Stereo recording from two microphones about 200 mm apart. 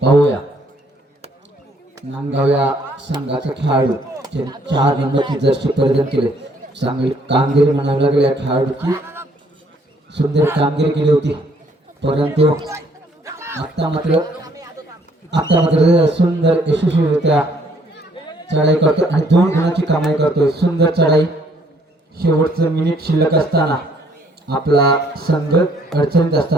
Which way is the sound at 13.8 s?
60° right (ahead or behind).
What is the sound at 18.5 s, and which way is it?
Speech, 60° right (ahead or behind).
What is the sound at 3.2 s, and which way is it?
Speech, 60° right (ahead or behind).